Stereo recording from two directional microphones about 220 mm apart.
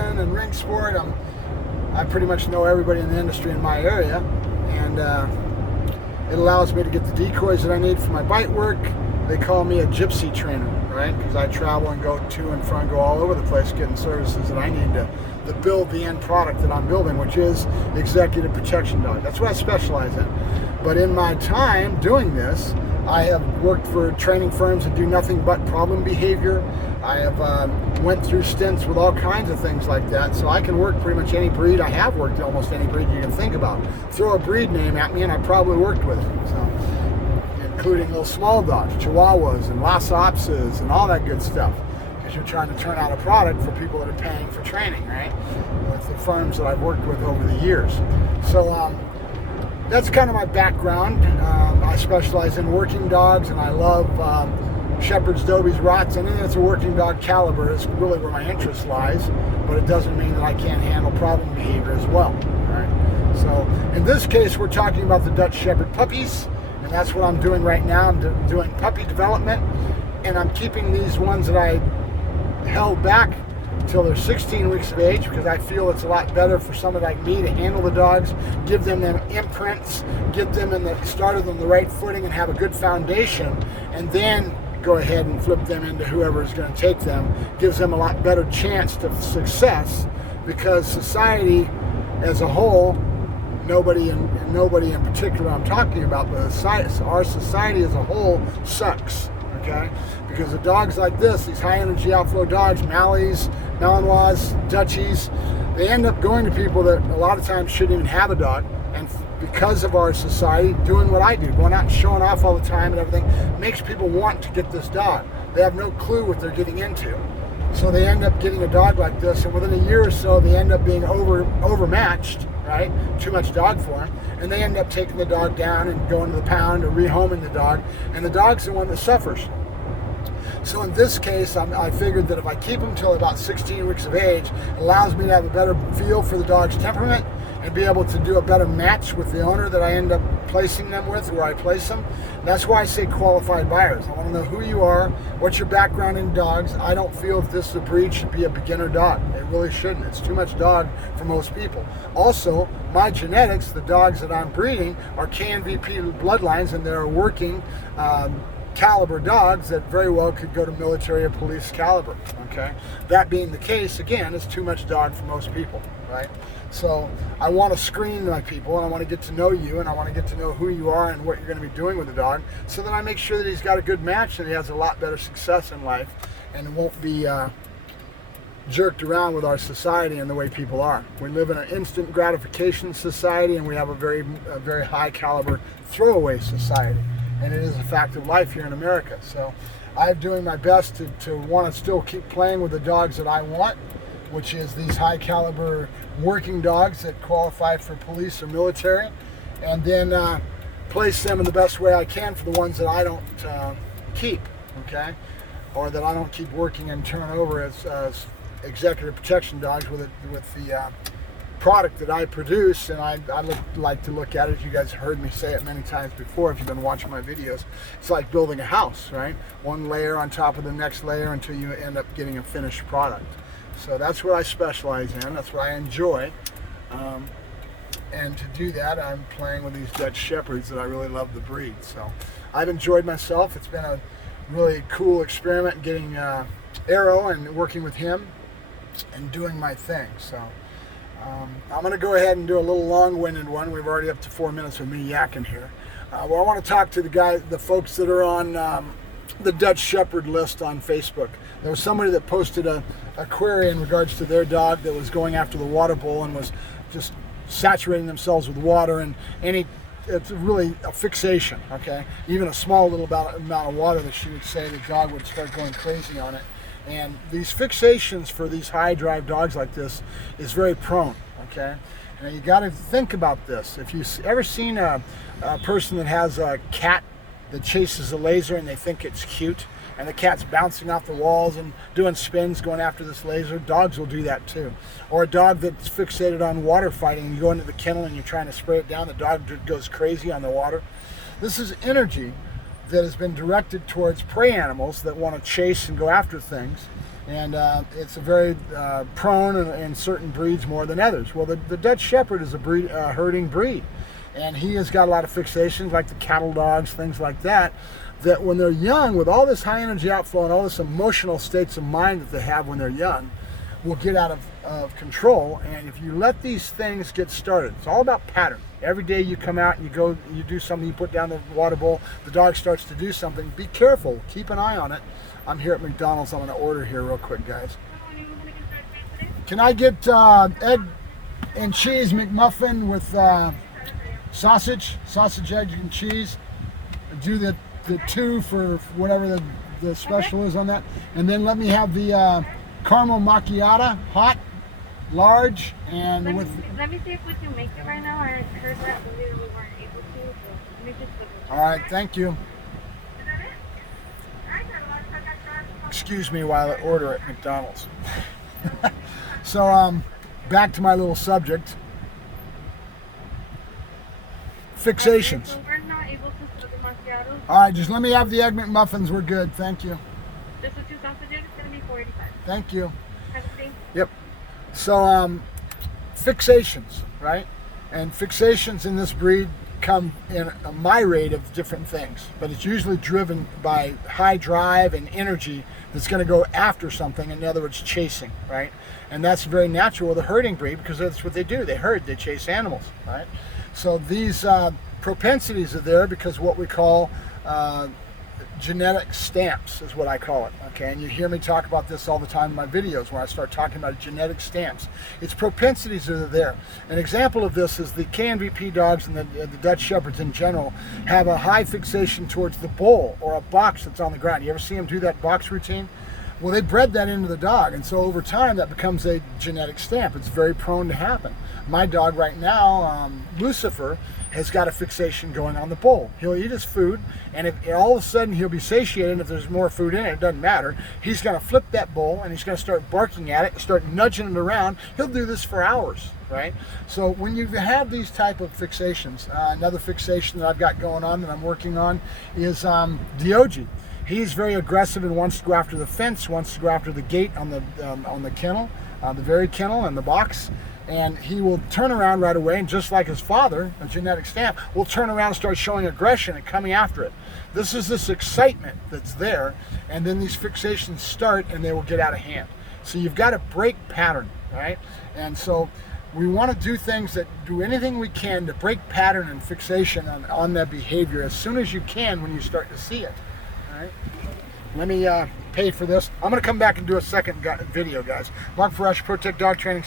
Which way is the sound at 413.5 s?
10° left (ahead or behind).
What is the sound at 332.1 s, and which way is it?
Speech, 30° left (ahead or behind).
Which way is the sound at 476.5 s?
10° left (ahead or behind).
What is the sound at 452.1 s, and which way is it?
Speech, centre (ahead or behind).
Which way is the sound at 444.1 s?
Centre (ahead or behind).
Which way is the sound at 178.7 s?
15° left (ahead or behind).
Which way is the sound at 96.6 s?
10° left (ahead or behind).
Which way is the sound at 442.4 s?
15° left (ahead or behind).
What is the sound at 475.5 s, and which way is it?
Speech, 10° left (ahead or behind).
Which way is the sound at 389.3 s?
5° left (ahead or behind).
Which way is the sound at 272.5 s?
15° left (ahead or behind).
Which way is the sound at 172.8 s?
10° left (ahead or behind).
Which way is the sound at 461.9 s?
Centre (ahead or behind).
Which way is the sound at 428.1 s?
10° left (ahead or behind).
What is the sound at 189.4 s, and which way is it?
Speech, 30° left (ahead or behind).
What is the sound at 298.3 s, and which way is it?
Speech, 15° left (ahead or behind).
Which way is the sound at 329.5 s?
20° left (ahead or behind).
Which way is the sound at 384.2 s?
Centre (ahead or behind).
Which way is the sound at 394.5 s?
20° left (ahead or behind).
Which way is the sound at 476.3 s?
Centre (ahead or behind).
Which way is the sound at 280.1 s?
Centre (ahead or behind).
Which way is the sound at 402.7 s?
15° left (ahead or behind).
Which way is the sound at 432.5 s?
5° left (ahead or behind).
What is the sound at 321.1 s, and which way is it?
Speech, 10° left (ahead or behind).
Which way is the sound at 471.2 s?
10° left (ahead or behind).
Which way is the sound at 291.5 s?
15° left (ahead or behind).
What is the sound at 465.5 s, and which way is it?
Speech, 40° left (ahead or behind).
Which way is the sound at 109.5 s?
15° left (ahead or behind).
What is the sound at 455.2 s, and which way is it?
Speech, 5° right (ahead or behind).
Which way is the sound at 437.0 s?
15° left (ahead or behind).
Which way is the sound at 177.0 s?
15° left (ahead or behind).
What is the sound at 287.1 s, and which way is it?
Speech, 5° left (ahead or behind).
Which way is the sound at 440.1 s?
10° left (ahead or behind).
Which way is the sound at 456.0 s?
Centre (ahead or behind).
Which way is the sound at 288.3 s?
10° left (ahead or behind).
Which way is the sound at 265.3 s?
50° left (ahead or behind).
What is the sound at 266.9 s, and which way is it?
Speech, 10° left (ahead or behind).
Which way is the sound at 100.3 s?
10° left (ahead or behind).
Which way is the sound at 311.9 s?
15° left (ahead or behind).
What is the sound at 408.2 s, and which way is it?
Speech, 10° left (ahead or behind).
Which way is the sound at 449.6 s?
10° left (ahead or behind).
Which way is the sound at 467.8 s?
10° left (ahead or behind).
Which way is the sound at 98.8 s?
5° left (ahead or behind).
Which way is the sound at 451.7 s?
10° left (ahead or behind).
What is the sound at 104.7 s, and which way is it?
Speech, 10° left (ahead or behind).